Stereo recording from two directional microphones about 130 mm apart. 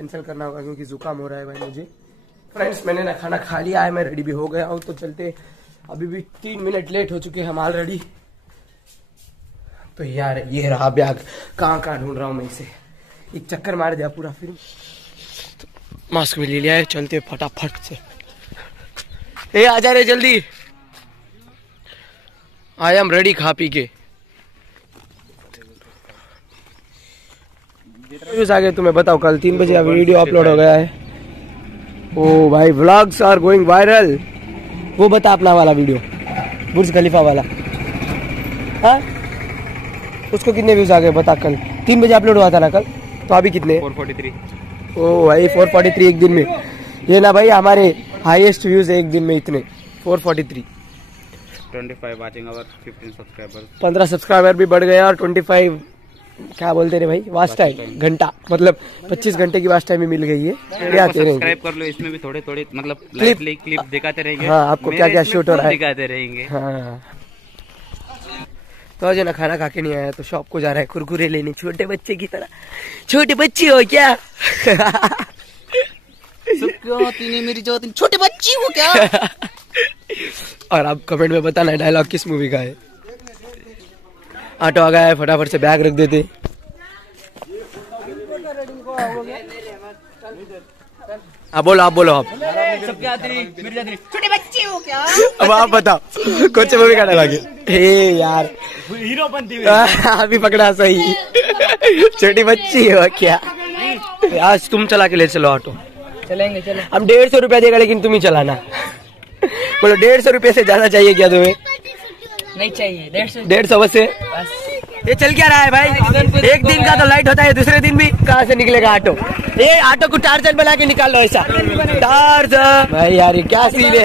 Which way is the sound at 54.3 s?
10° right (ahead or behind).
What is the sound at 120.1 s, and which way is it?
Speech, 35° right (ahead or behind).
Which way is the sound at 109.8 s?
20° right (ahead or behind).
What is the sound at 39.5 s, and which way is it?
Vehicle, 90° right.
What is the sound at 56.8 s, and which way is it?
A man's voice, 40° right (ahead or behind).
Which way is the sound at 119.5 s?
55° right (ahead or behind).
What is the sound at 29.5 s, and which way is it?
A man's voice, 75° right (ahead or behind).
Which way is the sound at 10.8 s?
Centre (ahead or behind).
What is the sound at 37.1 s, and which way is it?
Speech, 60° right (ahead or behind).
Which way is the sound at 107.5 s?
20° right (ahead or behind).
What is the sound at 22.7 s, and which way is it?
A man's voice, 25° right (ahead or behind).